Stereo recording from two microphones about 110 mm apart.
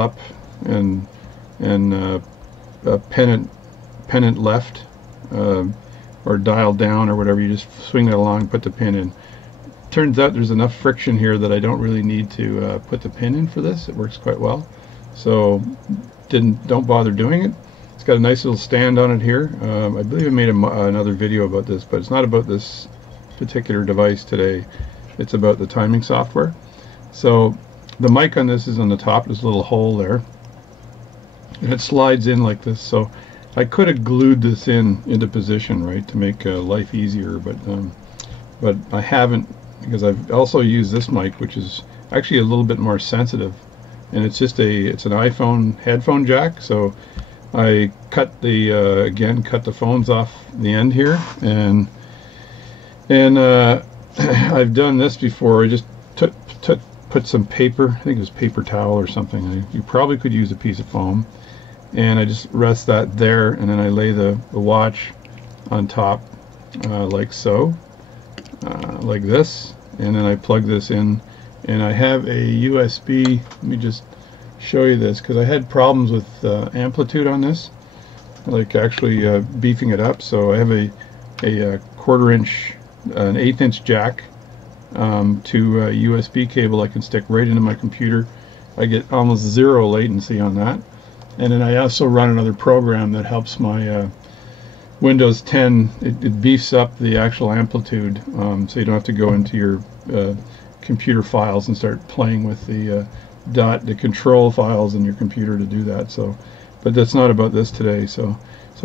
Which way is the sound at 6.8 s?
45° left (ahead or behind).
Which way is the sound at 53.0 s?
50° left (ahead or behind).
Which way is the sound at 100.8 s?
45° left (ahead or behind).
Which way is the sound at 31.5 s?
50° left (ahead or behind).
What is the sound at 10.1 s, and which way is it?
Speech, 45° left (ahead or behind).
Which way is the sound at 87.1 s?
50° left (ahead or behind).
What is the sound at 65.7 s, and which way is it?
Speech, 50° left (ahead or behind).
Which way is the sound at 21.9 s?
45° left (ahead or behind).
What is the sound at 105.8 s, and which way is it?
Speech, 45° left (ahead or behind).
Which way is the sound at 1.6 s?
45° left (ahead or behind).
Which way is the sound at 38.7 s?
50° left (ahead or behind).